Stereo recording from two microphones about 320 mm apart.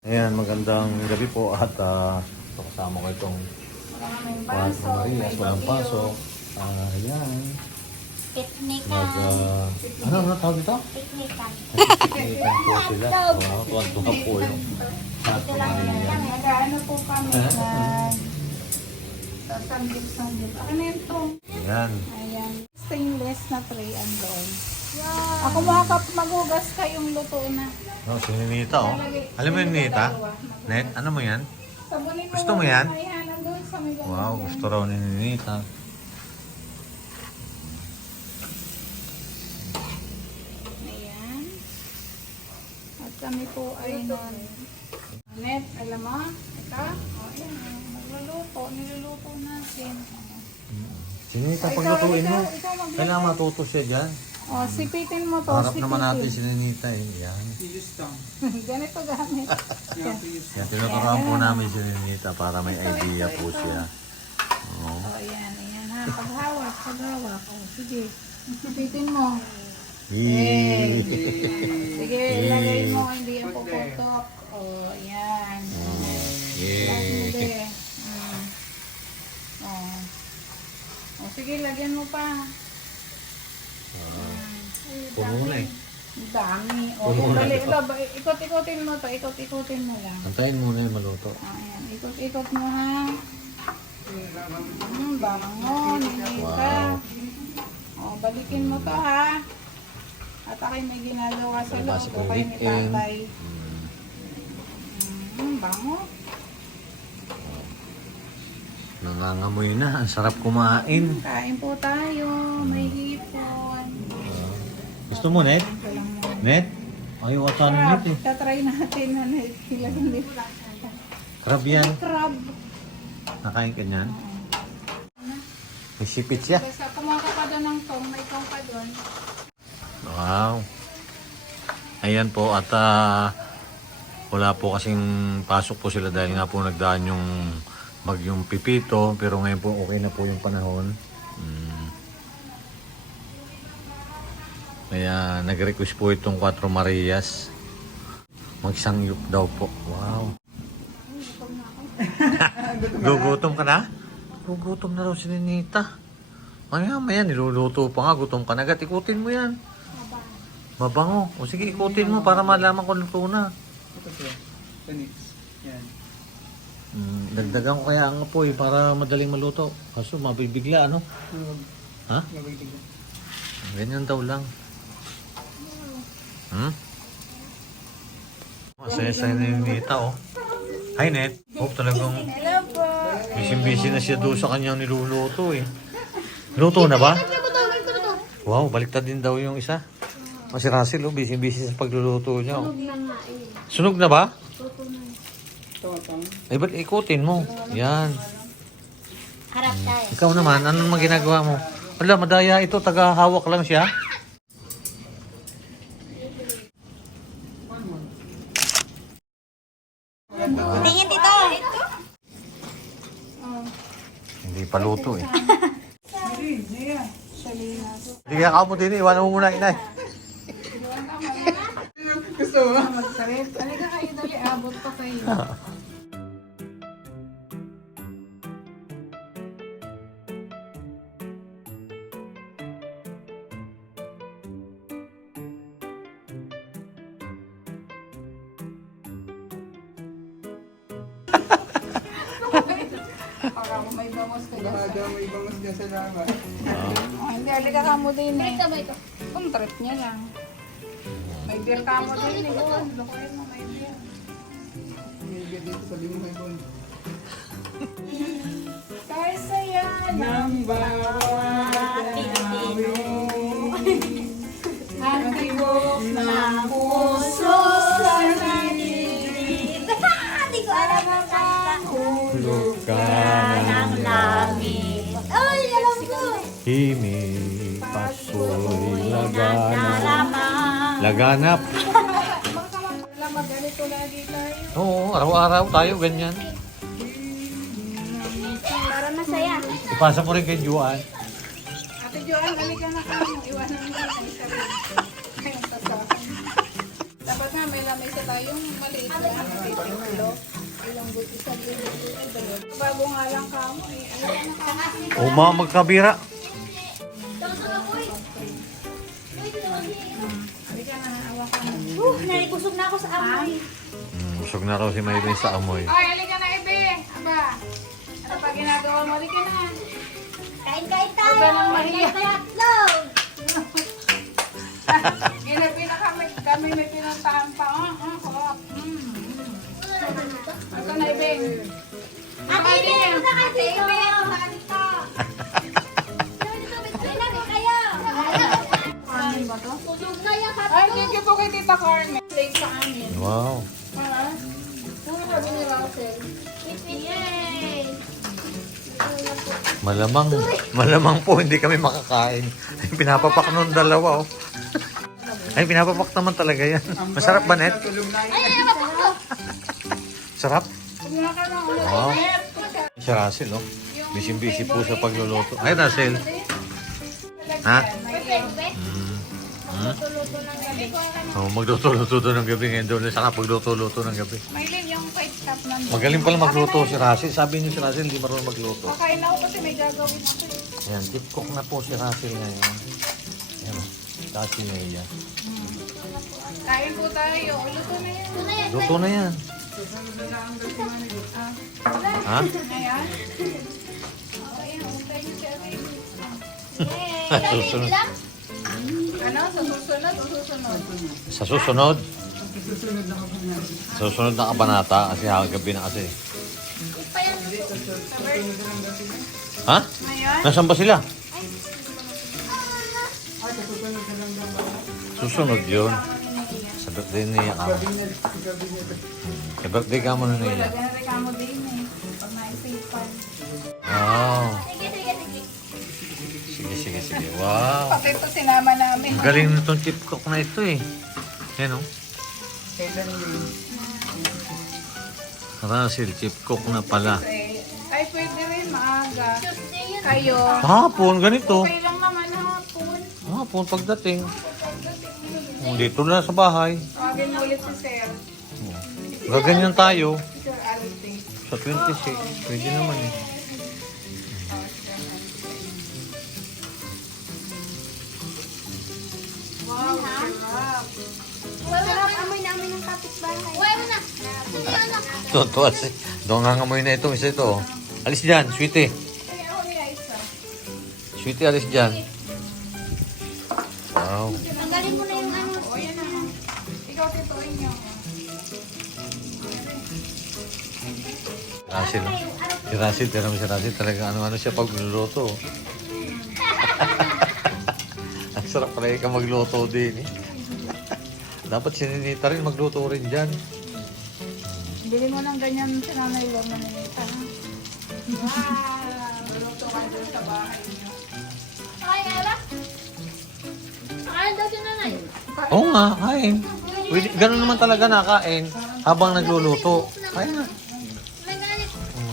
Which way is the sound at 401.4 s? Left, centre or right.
Centre.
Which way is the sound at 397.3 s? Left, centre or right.
Centre.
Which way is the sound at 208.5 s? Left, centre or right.
Centre.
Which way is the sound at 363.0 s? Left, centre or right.
Centre.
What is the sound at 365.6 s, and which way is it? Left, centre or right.
A man's voice, centre.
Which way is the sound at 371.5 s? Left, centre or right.
Centre.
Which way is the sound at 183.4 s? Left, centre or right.
Centre.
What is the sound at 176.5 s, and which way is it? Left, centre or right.
Speech, centre.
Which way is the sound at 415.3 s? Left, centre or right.
Centre.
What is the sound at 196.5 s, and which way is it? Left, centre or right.
A man's voice, centre.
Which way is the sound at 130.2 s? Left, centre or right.
Centre.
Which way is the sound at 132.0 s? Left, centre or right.
Centre.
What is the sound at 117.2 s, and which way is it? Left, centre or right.
Speech, centre.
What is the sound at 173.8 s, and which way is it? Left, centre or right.
A man's voice, centre.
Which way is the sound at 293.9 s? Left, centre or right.
Centre.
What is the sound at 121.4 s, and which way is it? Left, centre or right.
Speech, centre.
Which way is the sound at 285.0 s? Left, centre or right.
Centre.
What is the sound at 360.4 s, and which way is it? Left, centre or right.
Frying, centre.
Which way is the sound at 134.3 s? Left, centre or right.
Centre.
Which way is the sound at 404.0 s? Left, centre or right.
Centre.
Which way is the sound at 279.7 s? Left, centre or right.
Centre.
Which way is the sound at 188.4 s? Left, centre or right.
Centre.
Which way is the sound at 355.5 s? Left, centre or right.
Centre.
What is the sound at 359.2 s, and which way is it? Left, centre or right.
Chicken, centre.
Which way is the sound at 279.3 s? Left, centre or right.
Centre.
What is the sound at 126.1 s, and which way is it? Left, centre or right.
Speech, centre.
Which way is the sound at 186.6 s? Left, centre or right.
Centre.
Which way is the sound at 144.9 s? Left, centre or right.
Centre.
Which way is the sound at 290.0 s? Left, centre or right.
Centre.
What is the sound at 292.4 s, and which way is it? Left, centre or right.
Speech, centre.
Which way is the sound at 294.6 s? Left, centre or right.
Centre.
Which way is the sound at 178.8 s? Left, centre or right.
Centre.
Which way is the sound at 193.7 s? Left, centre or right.
Centre.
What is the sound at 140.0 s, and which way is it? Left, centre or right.
A man's voice, centre.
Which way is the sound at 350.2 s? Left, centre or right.
Centre.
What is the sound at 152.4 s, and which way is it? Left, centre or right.
A man's voice, centre.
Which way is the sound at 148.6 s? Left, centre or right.
Centre.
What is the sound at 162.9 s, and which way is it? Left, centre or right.
Speech, centre.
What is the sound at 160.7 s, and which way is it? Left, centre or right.
A man's voice, centre.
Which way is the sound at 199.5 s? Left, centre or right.
Right.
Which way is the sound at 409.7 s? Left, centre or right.
Centre.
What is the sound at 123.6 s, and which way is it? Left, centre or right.
Speech, centre.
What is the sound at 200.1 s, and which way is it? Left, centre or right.
A man's voice, centre.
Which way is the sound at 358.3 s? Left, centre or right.
Left.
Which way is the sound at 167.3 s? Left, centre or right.
Centre.